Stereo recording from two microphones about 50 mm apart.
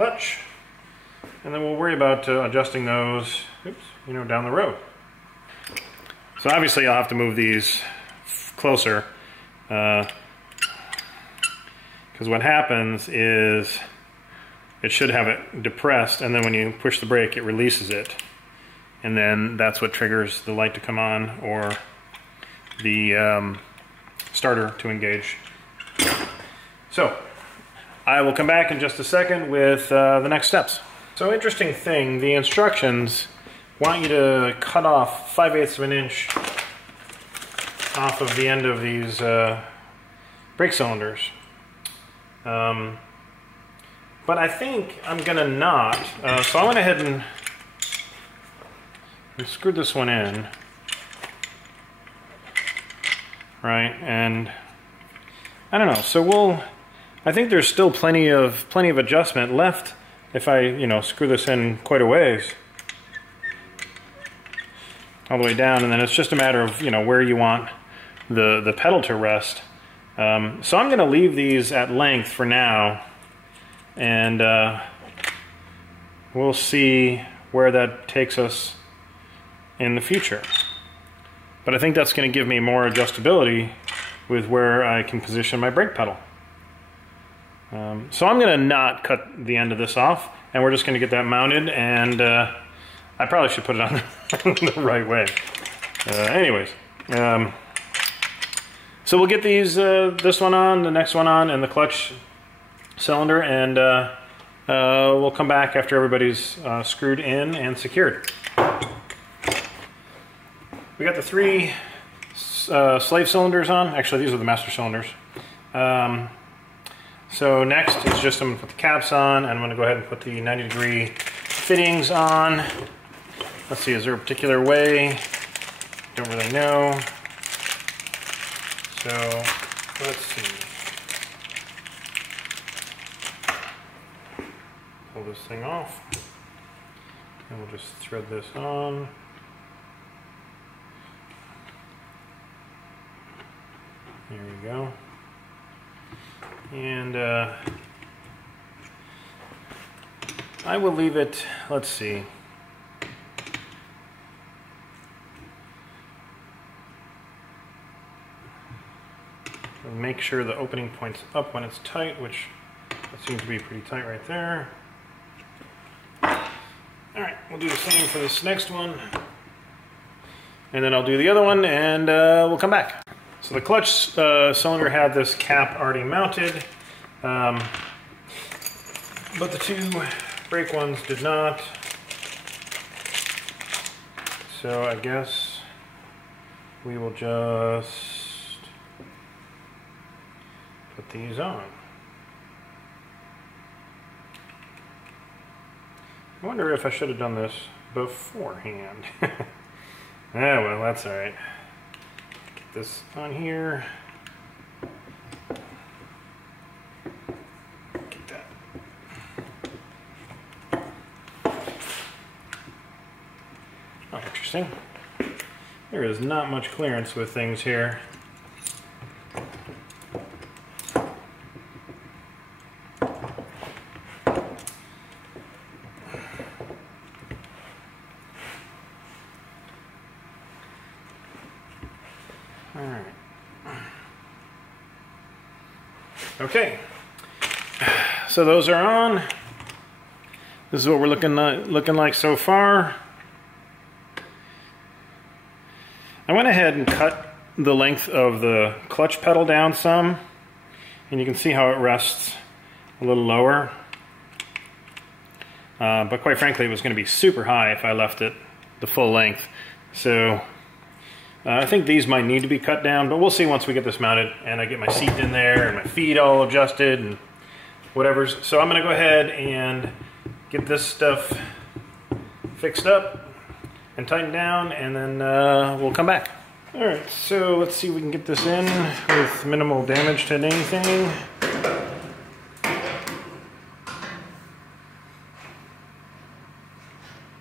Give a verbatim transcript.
Such, and then we'll worry about uh, adjusting those, oops, you know, down the road. So obviously I'll have to move these closer, because uh, what happens is it should have it depressed, and then when you push the brake it releases it, and then that's what triggers the light to come on or the um, starter to engage. So I will come back in just a second with uh, the next steps. So interesting thing, the instructions want you to cut off five eighths of an inch off of the end of these uh, brake cylinders. Um, but I think I'm gonna not, uh, so I went ahead and, and screwed this one in, right? And I don't know, so we'll, I think there's still plenty of plenty of adjustment left if I, you know, screw this in quite a ways, all the way down, and then it's just a matter of, you know, where you want the the pedal to rest. Um, so I'm going to leave these at length for now, and uh, we'll see where that takes us in the future. But I think that's going to give me more adjustability with where I can position my brake pedal. Um, so I'm going to not cut the end of this off, and we're just going to get that mounted, and uh, I probably should put it on the, the right way. Uh, anyways, um, so we'll get these, uh, this one on, the next one on, and the clutch cylinder, and uh, uh, we'll come back after everybody's uh, screwed in and secured. We got the three uh, slave cylinders on. Actually, these are the master cylinders. Um, So next is just I'm going to put the caps on, and I'm going to go ahead and put the ninety degree fittings on. Let's see, is there a particular way? Don't really know. So let's see. Pull this thing off, and we'll just thread this on. There we go. And uh, I will leave it, let's see. I'll make sure the opening point's up when it's tight, which seems to be pretty tight right there. Alright, we'll do the same for this next one. And then I'll do the other one, and uh, we'll come back. So the clutch uh, cylinder had this cap already mounted, um, but the two brake ones did not. So I guess we will just put these on. I wonder if I should have done this beforehand. Ah, well, that's all right. This on here. Get that. Oh, interesting. There is not much clearance with things here. Okay, so those are on. This is what we're looking like, looking like so far. I went ahead and cut the length of the clutch pedal down some, and you can see how it rests a little lower. Uh, but quite frankly, it was going to be super high if I left it the full length. So Uh, I think these might need to be cut down, but we'll see once we get this mounted and I get my seat in there and my feet all adjusted and whatever's. So I'm going to go ahead and get this stuff fixed up and tightened down, and then uh, we'll come back. Alright, so let's see if we can get this in with minimal damage to anything.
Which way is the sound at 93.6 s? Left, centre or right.
Centre.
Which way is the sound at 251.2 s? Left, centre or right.
Left.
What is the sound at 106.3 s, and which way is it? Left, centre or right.
Speech, left.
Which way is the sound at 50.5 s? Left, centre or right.
Centre.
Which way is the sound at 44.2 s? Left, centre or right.
Centre.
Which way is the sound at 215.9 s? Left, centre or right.
Centre.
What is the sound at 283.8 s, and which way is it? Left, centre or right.
Hammer, centre.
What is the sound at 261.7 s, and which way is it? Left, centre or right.
Speech, left.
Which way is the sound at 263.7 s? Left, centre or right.
Centre.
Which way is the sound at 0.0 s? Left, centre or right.
Centre.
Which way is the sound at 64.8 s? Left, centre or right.
Centre.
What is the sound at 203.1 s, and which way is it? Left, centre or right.
Speech, centre.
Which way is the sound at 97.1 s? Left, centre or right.
Centre.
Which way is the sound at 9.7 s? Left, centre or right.
Centre.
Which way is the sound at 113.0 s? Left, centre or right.
Left.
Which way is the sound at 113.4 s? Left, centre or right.
Centre.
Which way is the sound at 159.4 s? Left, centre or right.
Centre.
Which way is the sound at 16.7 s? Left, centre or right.
Left.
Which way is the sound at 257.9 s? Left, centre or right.
Left.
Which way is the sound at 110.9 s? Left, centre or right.
Centre.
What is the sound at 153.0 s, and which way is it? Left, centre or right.
Computer keyboard, centre.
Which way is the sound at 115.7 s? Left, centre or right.
Centre.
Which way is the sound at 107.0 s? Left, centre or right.
Centre.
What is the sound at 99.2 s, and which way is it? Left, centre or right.
Speech, left.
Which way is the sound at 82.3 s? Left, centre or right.
Centre.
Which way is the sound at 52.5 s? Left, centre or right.
Centre.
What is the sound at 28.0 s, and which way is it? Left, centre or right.
Speech, centre.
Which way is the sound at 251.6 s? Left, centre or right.
Centre.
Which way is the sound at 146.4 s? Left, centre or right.
Centre.